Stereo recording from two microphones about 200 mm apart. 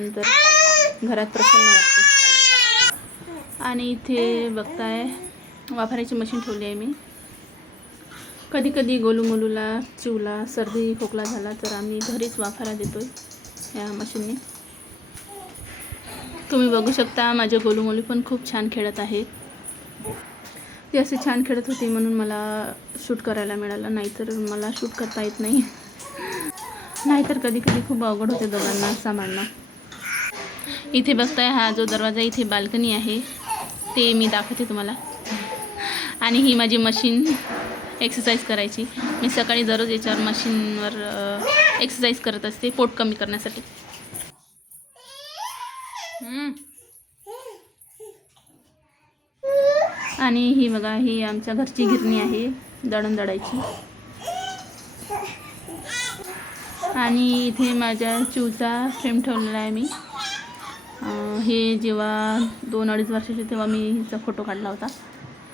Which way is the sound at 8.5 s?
5° left (ahead or behind).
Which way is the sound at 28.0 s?
10° left (ahead or behind).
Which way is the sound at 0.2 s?
65° left (ahead or behind).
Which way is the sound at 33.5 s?
Centre (ahead or behind).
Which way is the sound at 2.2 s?
65° left (ahead or behind).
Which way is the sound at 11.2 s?
Centre (ahead or behind).